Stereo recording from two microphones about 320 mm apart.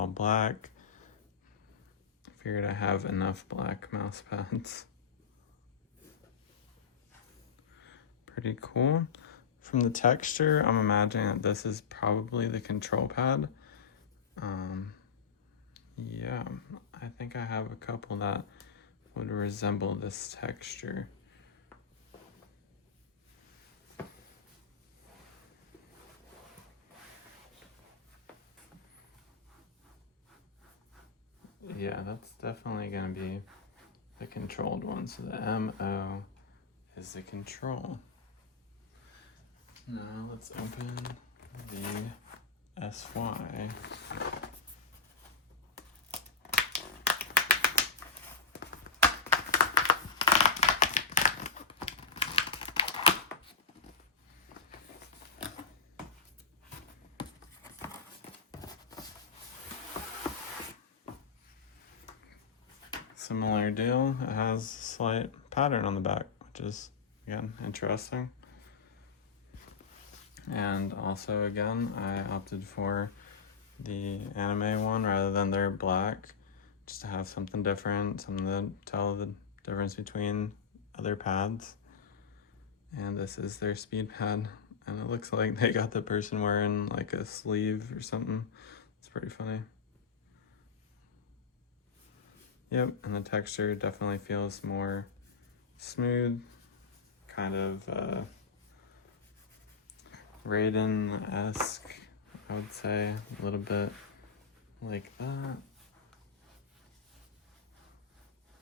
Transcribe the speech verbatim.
black. Figured I have enough black mouse pads. Pretty cool. From the texture, I'm imagining that this is probably the control pad. Um, yeah, I think I have a couple that would resemble this texture. Yeah, that's definitely going to be the controlled one. So the M O is the control. Now let's open the S Y. Similar deal, it has a slight pattern on the back, which is, again, interesting. And also, again, I opted for the anime one rather than their black, just to have something different, something to tell the difference between other pads. And this is their speed pad, and it looks like they got the person wearing like a sleeve or something. It's pretty funny. Yep, and the texture definitely feels more smooth, kind of uh, Raiden-esque, I would say, a little bit like that.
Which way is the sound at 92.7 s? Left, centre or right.
Left.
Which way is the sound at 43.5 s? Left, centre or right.
Left.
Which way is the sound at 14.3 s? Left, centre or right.
Left.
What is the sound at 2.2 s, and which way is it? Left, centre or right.
Speech, left.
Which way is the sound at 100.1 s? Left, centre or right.
Left.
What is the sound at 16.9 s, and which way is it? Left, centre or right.
Speech, left.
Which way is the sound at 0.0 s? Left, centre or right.
Left.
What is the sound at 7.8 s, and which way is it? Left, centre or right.
Speech, left.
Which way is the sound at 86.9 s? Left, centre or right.
Left.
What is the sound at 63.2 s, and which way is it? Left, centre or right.
Speech, left.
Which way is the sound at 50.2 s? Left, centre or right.
Centre.